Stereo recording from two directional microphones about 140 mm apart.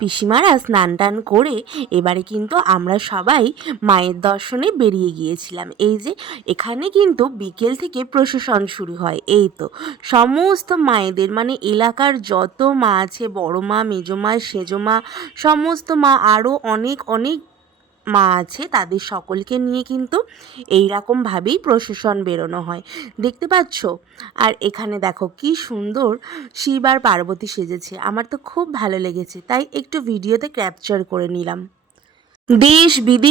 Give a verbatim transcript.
পিসিমারা স্নান টান করে এবারে কিন্তু আমরা সবাই মায়ের দর্শনে বেরিয়ে গিয়েছিলাম। এই যে এখানে কিন্তু বিকেল থেকে প্রশাসন শুরু হয়। এই তো সমস্ত মায়েদের মানে এলাকার যত মা আছে, বড় মা, মেজো মা, সেজো মা, সমস্ত মা, আরও অনেক অনেক মা আছে, তাদের সকলকে নিয়ে কিন্তু এইরকমভাবেই প্রশাসন বেরোনো হয়, দেখতে পাচ্ছ। আর এখানে দেখো কি সুন্দর শিব আর পার্বতী সেজেছে, আমার তো খুব ভালো লেগেছে, তাই একটু ভিডিওতে ক্যাপচার করে নিলাম। দেশ বিদেশ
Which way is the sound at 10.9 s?
35° right (ahead or behind).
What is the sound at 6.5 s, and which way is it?
Speech, 45° right (ahead or behind).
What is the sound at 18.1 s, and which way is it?
A woman's voice, 40° right (ahead or behind).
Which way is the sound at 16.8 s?
20° right (ahead or behind).